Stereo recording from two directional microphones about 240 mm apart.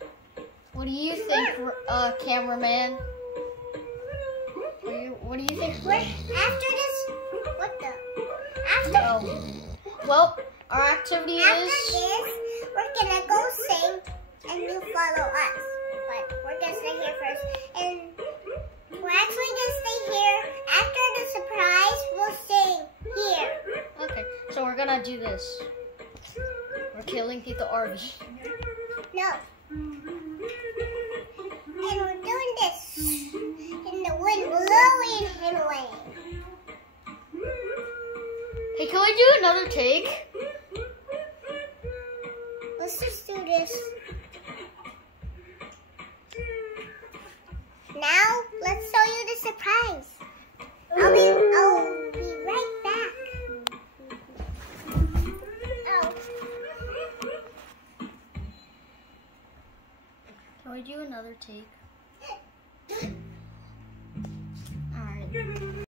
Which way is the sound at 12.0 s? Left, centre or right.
Centre.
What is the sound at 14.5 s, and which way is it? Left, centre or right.
A child's voice, centre.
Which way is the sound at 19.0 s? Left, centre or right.
Centre.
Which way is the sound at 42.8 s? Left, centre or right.
Right.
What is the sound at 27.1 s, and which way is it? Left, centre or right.
A woman's voice, centre.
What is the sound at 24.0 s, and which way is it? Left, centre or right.
Music, left.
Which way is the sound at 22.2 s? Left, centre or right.
Centre.